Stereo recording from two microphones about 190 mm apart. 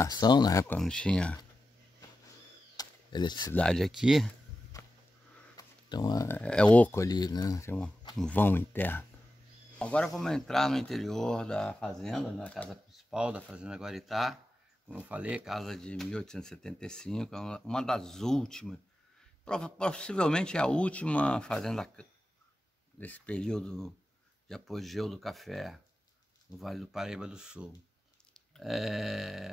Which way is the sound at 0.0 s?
20° left (ahead or behind).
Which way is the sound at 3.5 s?
5° left (ahead or behind).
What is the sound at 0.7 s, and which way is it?
Speech, 5° left (ahead or behind).